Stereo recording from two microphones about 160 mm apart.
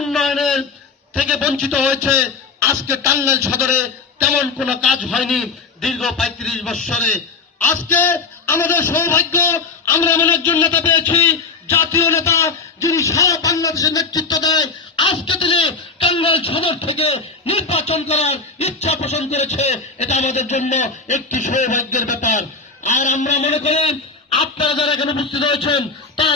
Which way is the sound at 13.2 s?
20° left (ahead or behind).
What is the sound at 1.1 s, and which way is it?
A man's voice, 5° left (ahead or behind).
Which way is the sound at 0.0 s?
Centre (ahead or behind).